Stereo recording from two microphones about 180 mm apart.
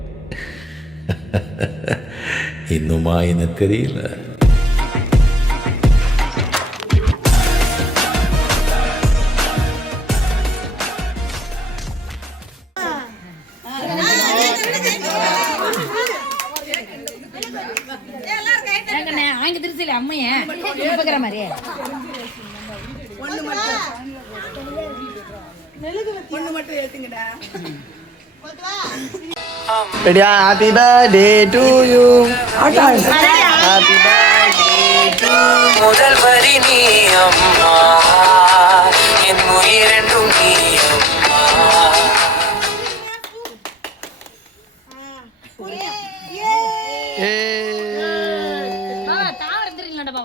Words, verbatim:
இன்னுமா எனக்கு தெரியல. அம்மைய மாதிரி Happy birthday to you. Happy birthday to முதல் வரி நீ அம்மா என் உயிரென்றும் நீ அம்மா.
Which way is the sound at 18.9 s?
40° left (ahead or behind).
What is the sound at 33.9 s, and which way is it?
Run, 10° left (ahead or behind).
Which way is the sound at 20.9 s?
50° left (ahead or behind).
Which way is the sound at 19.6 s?
65° left (ahead or behind).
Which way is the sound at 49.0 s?
60° left (ahead or behind).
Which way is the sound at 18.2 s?
65° left (ahead or behind).